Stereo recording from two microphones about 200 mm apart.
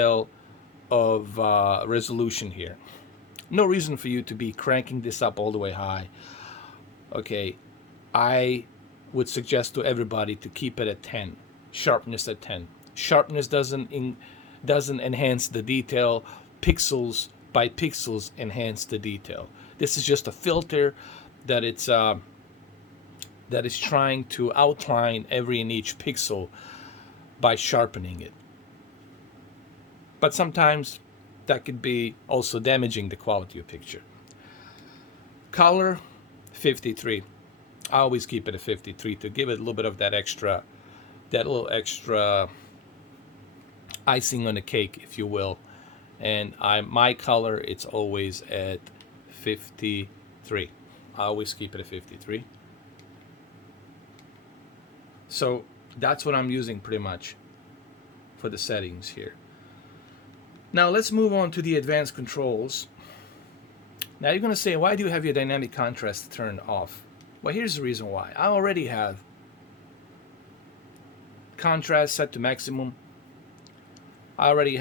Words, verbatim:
of uh, resolution here. No reason for you to be cranking this up all the way high. Okay, I would suggest to everybody to keep it at ten. Sharpness at ten. Sharpness doesn't in, doesn't enhance the detail. Pixels by pixels enhance the detail. This is just a filter that it's uh, that is trying to outline every and each pixel by sharpening it. But sometimes that could be also damaging the quality of picture. Color, fifty-three. I always keep it at fifty-three to give it a little bit of that extra, that little extra icing on the cake, if you will. And I, my color, it's always at fifty-three. I always keep it at fifty-three. So that's what I'm using pretty much for the settings here. Now let's move on to the advanced controls. Now you're going to say, why do you have your dynamic contrast turned off? Well, here's the reason why. I already have contrast set to maximum. I already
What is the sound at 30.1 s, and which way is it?
Speech, 35° left (ahead or behind).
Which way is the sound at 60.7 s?
50° left (ahead or behind).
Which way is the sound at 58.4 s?
50° left (ahead or behind).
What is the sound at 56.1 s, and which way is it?
Speech, 45° left (ahead or behind).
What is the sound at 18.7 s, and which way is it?
Speech, 35° left (ahead or behind).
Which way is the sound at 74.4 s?
45° left (ahead or behind).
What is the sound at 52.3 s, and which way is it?
Speech, 45° left (ahead or behind).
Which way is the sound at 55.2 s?
45° left (ahead or behind).